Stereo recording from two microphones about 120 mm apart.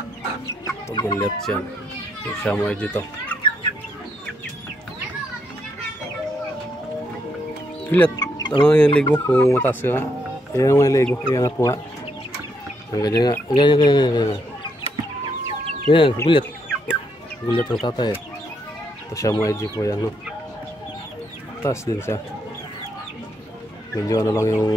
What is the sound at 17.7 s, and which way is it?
Speech, 35° left (ahead or behind).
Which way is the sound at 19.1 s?
25° left (ahead or behind).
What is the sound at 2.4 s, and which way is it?
Turkey, 10° left (ahead or behind).